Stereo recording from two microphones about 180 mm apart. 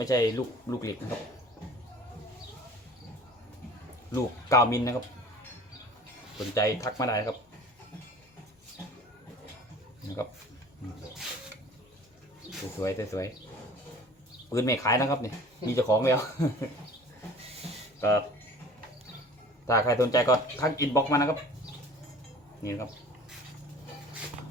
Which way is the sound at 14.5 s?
15° left (ahead or behind).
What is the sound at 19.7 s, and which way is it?
Speech, 15° left (ahead or behind).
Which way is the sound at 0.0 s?
20° left (ahead or behind).